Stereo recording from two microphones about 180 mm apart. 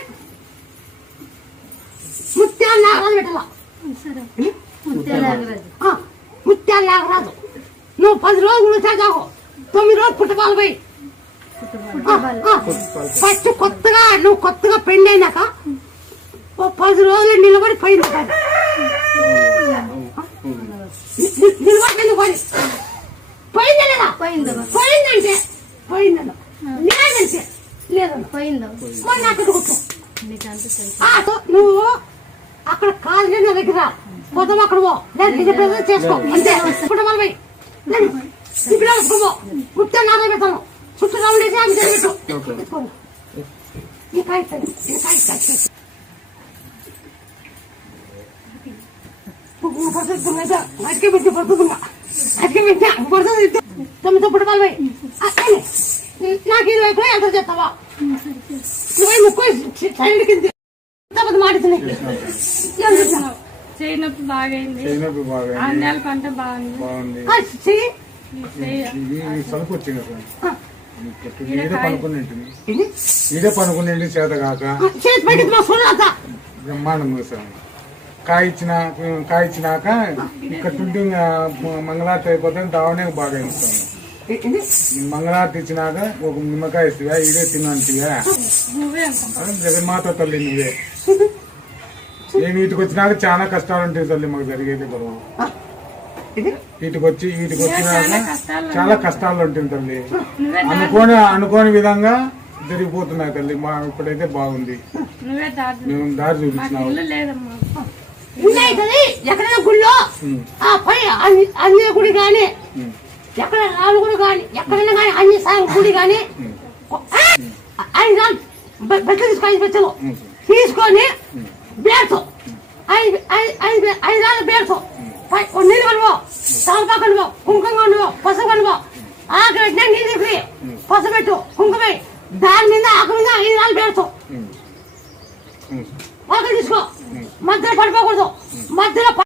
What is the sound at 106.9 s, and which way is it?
Speech, 5° left (ahead or behind).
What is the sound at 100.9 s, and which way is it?
A man's voice, 10° right (ahead or behind).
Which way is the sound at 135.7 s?
Centre (ahead or behind).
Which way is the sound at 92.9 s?
5° right (ahead or behind).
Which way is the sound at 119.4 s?
20° left (ahead or behind).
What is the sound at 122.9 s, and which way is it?
A woman's voice, 20° left (ahead or behind).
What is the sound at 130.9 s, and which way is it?
A woman's voice, 5° left (ahead or behind).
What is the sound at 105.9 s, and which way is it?
A man's voice, 5° right (ahead or behind).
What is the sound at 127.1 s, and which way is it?
A woman's voice, centre (ahead or behind).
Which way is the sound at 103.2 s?
Centre (ahead or behind).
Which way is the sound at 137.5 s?
15° left (ahead or behind).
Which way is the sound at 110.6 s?
25° left (ahead or behind).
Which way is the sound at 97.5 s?
Centre (ahead or behind).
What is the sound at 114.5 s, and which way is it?
Speech, 25° left (ahead or behind).